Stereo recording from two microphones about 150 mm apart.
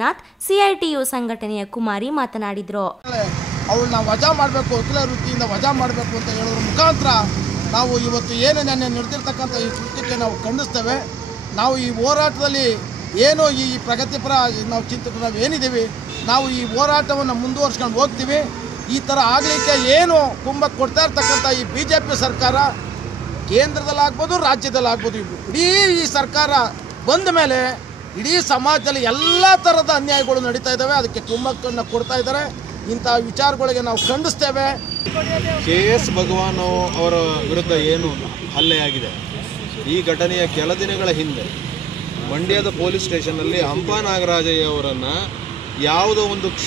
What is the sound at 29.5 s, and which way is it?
Speech, 30° left (ahead or behind).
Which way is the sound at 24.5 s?
Centre (ahead or behind).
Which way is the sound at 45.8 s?
35° left (ahead or behind).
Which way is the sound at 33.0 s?
5° right (ahead or behind).